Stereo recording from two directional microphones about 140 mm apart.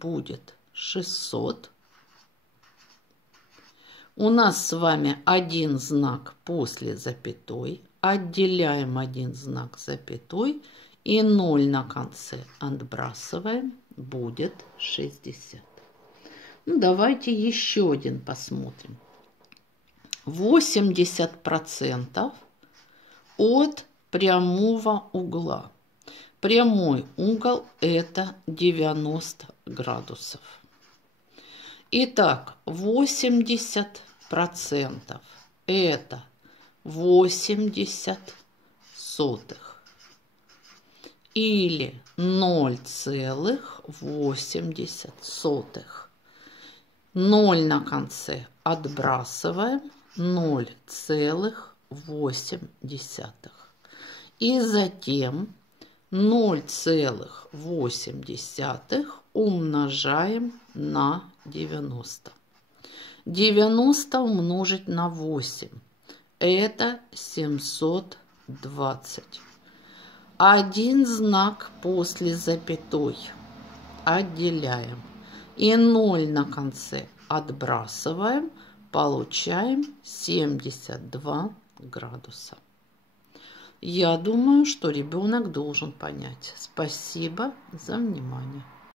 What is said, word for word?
будет шестьсот. У нас с вами один знак после запятой. Отделяем один знак запятой. И ноль на конце отбрасываем. Будет шестьдесят. Ну, давайте еще один посмотрим. восемьдесят процентов от прямого угла. Прямой угол это девяносто градусов. Итак, восемьдесят процентов это восемьдесят сотых. Или ноль целых восемьдесят сотых. ноль на конце отбрасываем. ноль целых восемь десятых. И затем ноль целых восемь десятых умножаем на девяносто. девяносто умножить на восемь. Это семьсот двадцать. Один знак после запятой. Отделяем. И ноль на конце отбрасываем. Получаем семьдесят два градуса. Я думаю, что ребенок должен понять. Спасибо за внимание.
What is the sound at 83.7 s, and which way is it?
Speech, 40° left (ahead or behind).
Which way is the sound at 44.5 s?
50° left (ahead or behind).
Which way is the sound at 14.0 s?
55° left (ahead or behind).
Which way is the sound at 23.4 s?
60° left (ahead or behind).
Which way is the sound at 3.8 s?
40° left (ahead or behind).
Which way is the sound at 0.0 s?
45° left (ahead or behind).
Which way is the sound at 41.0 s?
45° left (ahead or behind).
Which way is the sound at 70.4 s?
40° left (ahead or behind).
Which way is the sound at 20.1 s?
60° left (ahead or behind).